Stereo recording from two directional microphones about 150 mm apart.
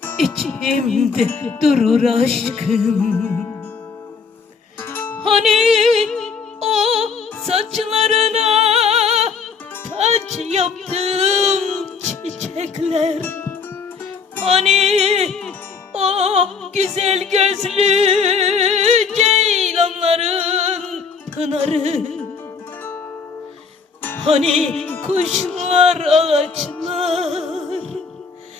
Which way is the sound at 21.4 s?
45° right (ahead or behind).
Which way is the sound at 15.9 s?
45° right (ahead or behind).